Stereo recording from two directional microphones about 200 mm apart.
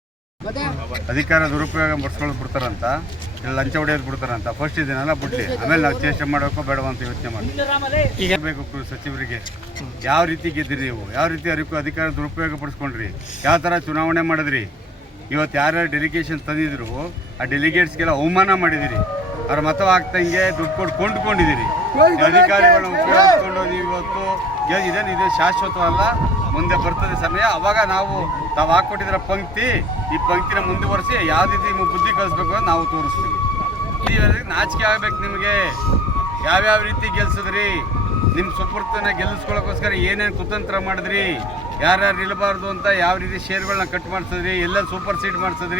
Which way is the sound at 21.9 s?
55° right (ahead or behind).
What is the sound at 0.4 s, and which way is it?
Speech, 20° left (ahead or behind).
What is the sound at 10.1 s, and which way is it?
Speech, 5° right (ahead or behind).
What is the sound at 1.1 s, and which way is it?
Speech, 5° right (ahead or behind).